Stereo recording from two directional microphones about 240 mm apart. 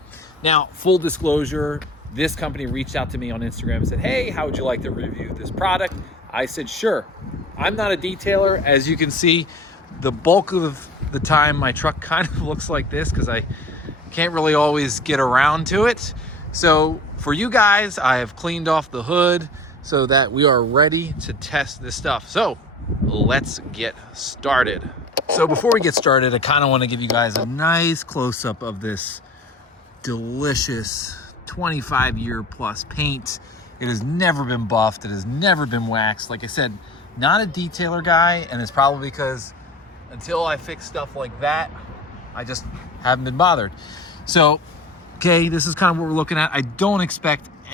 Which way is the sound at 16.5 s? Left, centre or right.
Centre.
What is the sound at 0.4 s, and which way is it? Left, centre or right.
Speech, left.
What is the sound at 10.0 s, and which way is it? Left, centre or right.
Speech, centre.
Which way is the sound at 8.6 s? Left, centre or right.
Left.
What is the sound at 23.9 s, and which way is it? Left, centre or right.
Speech, centre.